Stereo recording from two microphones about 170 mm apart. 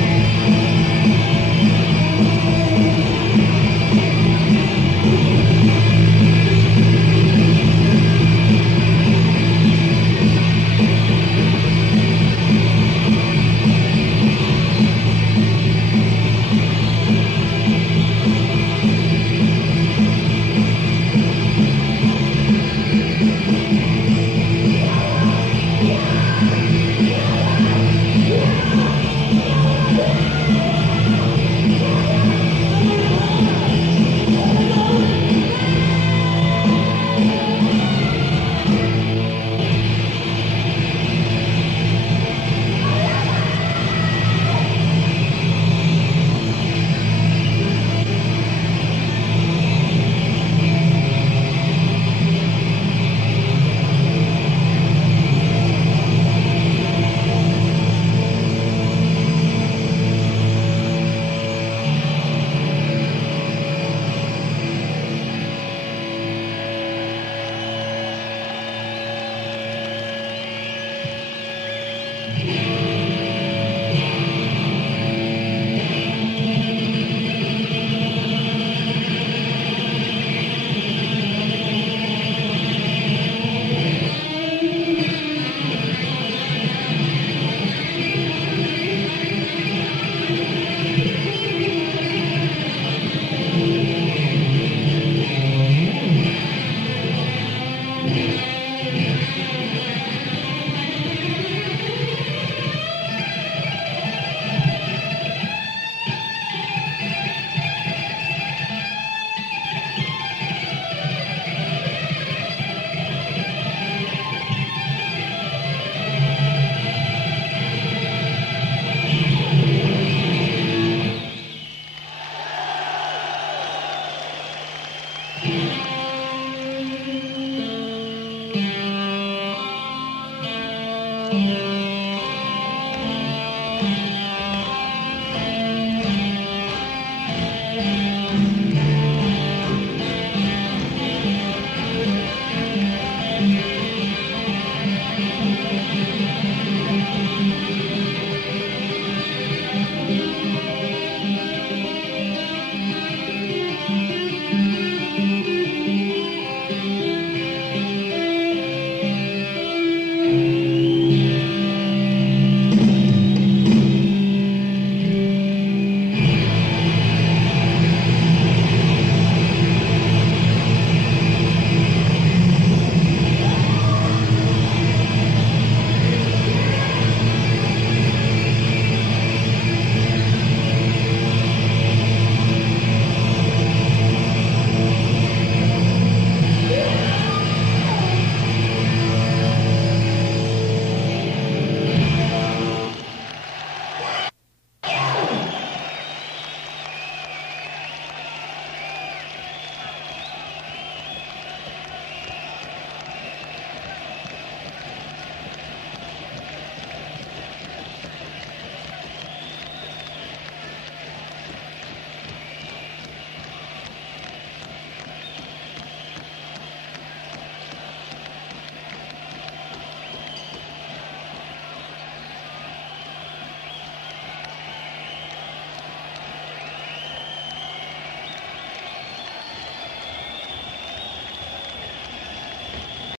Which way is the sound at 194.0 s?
45° right (ahead or behind).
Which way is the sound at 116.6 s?
45° right (ahead or behind).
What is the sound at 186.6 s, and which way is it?
Music, 50° right (ahead or behind).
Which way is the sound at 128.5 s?
45° right (ahead or behind).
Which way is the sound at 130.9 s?
40° right (ahead or behind).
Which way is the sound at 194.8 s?
45° right (ahead or behind).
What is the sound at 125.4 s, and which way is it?
Music, 45° right (ahead or behind).